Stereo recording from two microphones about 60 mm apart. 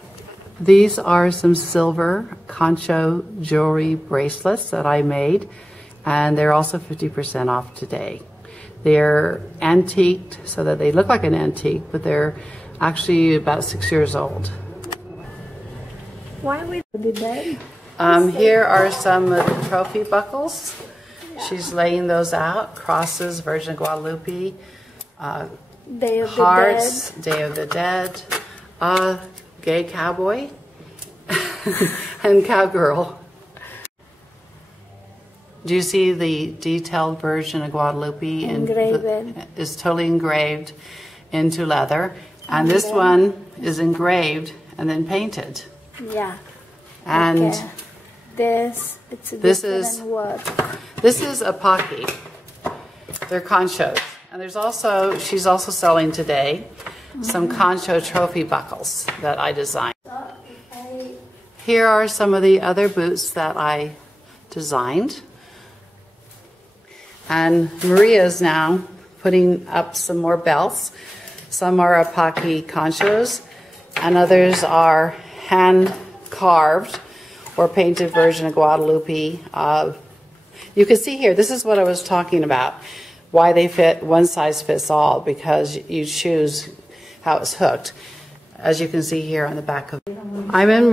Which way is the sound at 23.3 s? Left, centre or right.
Centre.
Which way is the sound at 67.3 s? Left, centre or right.
Centre.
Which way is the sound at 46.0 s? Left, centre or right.
Left.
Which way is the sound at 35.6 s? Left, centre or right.
Centre.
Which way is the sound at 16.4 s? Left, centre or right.
Right.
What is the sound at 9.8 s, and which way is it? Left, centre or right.
A woman's voice, left.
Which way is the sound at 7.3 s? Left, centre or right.
Centre.